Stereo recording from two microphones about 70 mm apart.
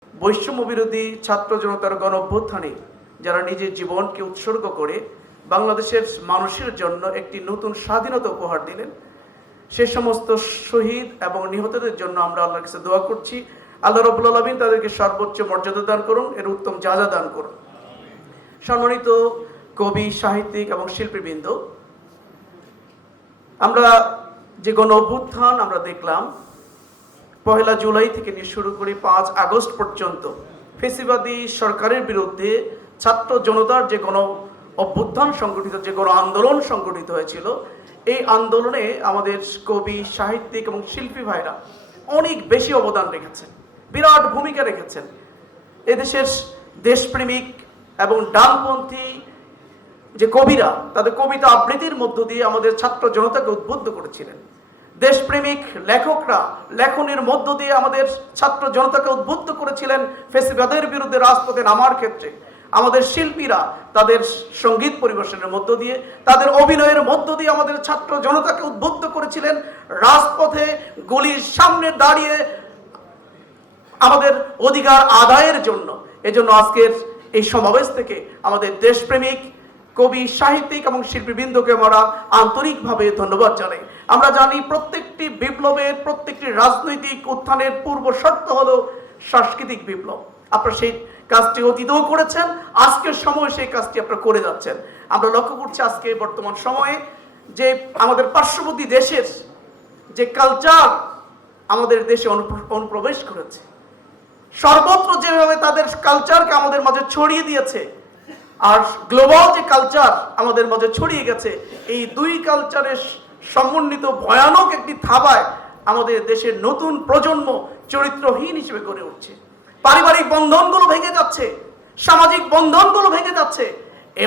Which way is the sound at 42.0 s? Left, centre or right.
Right.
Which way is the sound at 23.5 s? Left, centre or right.
Right.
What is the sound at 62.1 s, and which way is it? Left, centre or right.
A man's voice, right.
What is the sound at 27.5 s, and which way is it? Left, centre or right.
A man's voice, right.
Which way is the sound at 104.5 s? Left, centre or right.
Right.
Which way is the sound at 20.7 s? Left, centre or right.
Right.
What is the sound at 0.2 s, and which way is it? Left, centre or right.
A man's voice, right.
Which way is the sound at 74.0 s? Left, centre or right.
Right.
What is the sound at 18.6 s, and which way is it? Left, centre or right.
A man's voice, right.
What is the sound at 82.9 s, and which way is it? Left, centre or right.
Speech, right.